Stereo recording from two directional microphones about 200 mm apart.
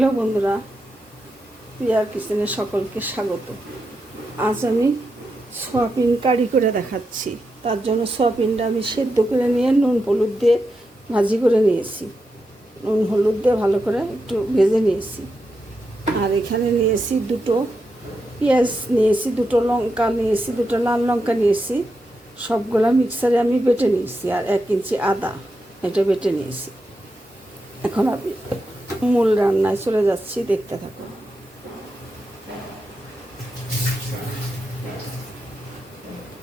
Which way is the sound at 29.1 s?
5° right (ahead or behind).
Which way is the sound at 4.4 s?
10° right (ahead or behind).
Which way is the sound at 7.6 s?
30° right (ahead or behind).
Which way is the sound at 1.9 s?
10° right (ahead or behind).